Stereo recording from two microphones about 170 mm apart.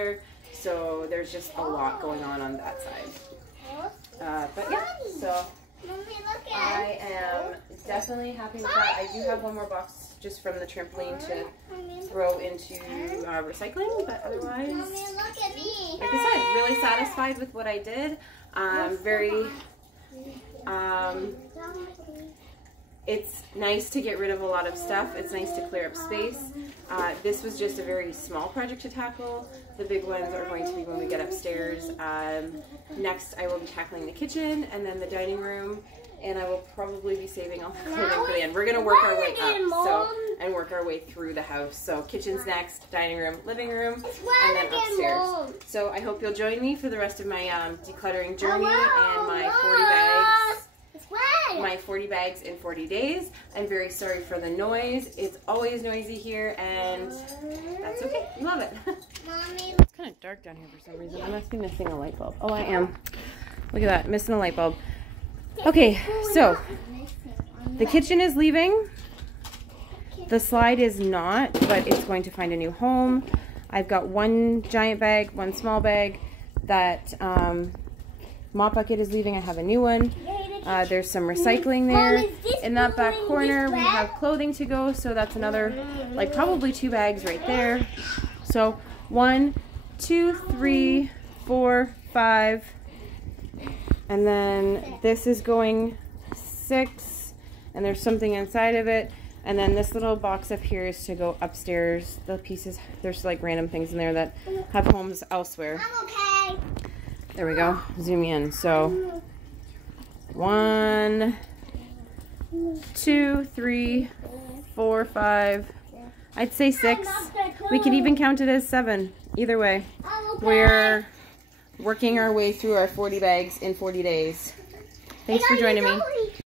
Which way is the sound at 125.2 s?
Centre (ahead or behind).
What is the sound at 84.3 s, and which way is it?
A child's voice, 5° left (ahead or behind).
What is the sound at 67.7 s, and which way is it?
Speech, centre (ahead or behind).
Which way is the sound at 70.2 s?
5° left (ahead or behind).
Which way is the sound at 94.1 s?
10° left (ahead or behind).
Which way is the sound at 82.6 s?
Centre (ahead or behind).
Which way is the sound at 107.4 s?
5° left (ahead or behind).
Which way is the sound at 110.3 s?
5° left (ahead or behind).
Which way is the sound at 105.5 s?
5° left (ahead or behind).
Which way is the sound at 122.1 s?
15° left (ahead or behind).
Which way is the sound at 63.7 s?
5° left (ahead or behind).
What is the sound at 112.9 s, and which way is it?
A woman's voice, 10° left (ahead or behind).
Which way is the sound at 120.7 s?
Centre (ahead or behind).